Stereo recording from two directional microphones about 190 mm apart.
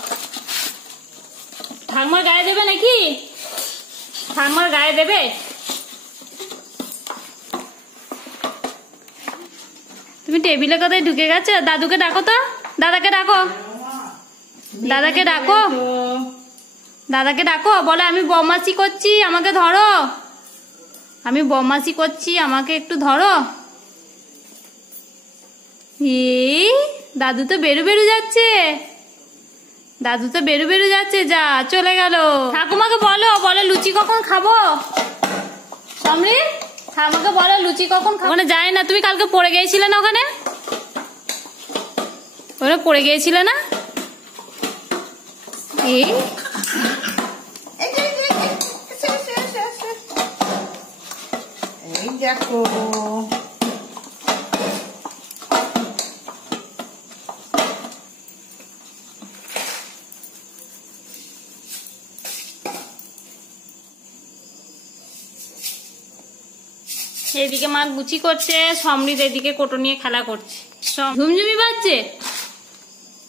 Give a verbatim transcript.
ঠাকুমার গায়ে দেবে নাকি? ঠাকুমার গায়ে দেবে? তুমি টেবিলে কোথায় ঢুকে গেছো? দাদুকে ডাকো তো, দাদাকে ডাকো, দাদাকে ডাকো, দাদাকে ডাকো, বলে আমি বদমাশি করছি আমাকে ধরো, আমি বদমাশি করছি আমাকে একটু ধরো। এই দাদু তো বেরু বেরু যাচ্ছে, দাদু তো বেরু বেরু যাচ্ছে, যা চলে গেল। ঠাকুমাকে বলো, বলে লুচি কখন খাবো? সমৃদ্ধ ঠাকুমাকে বলো লুচি কখন খাবো। ওখানে যায় না, তুমি কালকে পড়ে গিয়েছিলে না? ওখানে ওখানে পড়ে গিয়েছিলে না? এই দেখো এদিকে মা গুচি করছে, সমৃদ্ধ এদিকে কোটো নিয়ে খেলা করছে। ঝুমঝুমি বাজছে।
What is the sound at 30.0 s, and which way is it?
A woman's voice, centre (ahead or behind).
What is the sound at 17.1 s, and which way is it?
A woman's voice, centre (ahead or behind).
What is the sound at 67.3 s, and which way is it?
A woman's voice, 5° right (ahead or behind).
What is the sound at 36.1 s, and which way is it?
Speech, 15° right (ahead or behind).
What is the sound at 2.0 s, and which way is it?
Speech, 35° right (ahead or behind).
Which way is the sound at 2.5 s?
15° right (ahead or behind).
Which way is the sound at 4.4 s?
10° right (ahead or behind).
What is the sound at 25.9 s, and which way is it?
A woman's voice, centre (ahead or behind).